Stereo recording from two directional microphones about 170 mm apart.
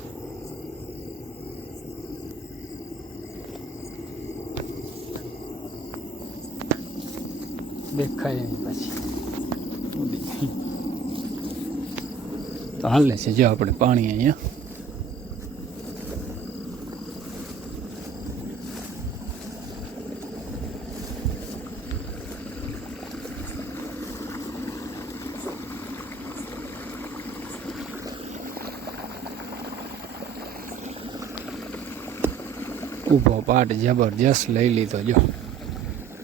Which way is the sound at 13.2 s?
50° right (ahead or behind).